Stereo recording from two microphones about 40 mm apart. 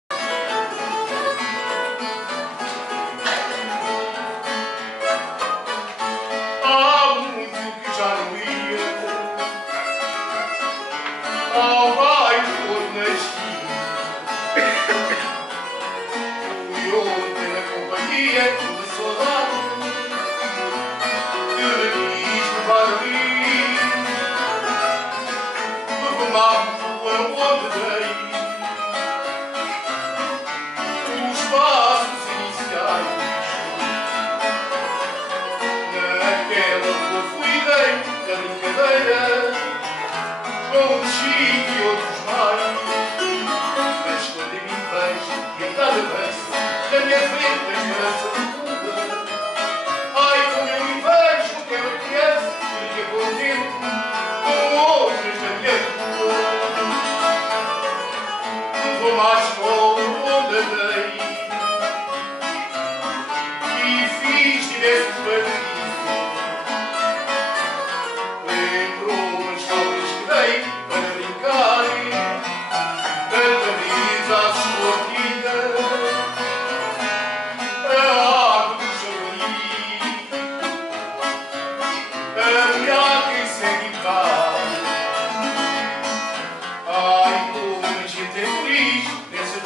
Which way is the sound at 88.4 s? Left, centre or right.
Centre.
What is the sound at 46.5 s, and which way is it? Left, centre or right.
Music, centre.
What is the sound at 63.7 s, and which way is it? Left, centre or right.
Music, centre.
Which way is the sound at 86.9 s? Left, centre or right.
Centre.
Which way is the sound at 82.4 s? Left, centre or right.
Centre.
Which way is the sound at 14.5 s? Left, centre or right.
Right.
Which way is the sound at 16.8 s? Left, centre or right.
Centre.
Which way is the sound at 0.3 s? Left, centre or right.
Centre.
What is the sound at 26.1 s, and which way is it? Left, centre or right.
Music, centre.